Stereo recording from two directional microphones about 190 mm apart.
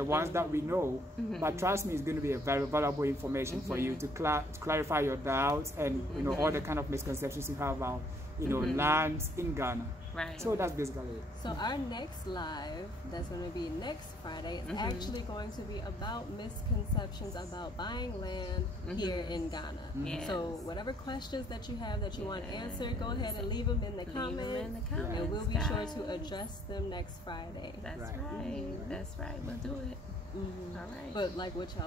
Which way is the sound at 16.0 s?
25° left (ahead or behind).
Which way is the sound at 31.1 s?
25° left (ahead or behind).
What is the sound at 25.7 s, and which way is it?
A woman's voice, 20° left (ahead or behind).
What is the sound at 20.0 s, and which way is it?
A woman's voice, 5° left (ahead or behind).